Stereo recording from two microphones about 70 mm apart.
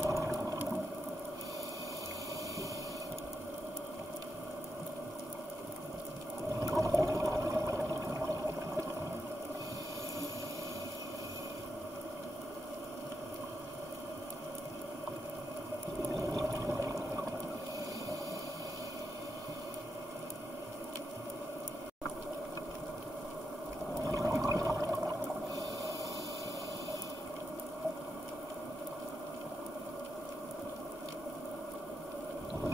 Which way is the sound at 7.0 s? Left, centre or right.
Right.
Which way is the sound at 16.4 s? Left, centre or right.
Right.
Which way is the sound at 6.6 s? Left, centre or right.
Right.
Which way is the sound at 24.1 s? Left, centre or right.
Right.